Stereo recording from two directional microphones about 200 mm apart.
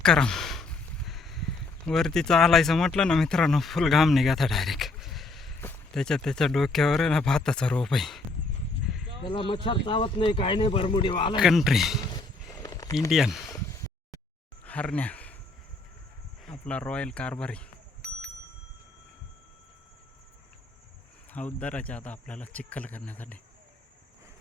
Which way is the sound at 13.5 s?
15° left (ahead or behind).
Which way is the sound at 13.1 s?
Centre (ahead or behind).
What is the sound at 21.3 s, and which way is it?
Speech, 5° left (ahead or behind).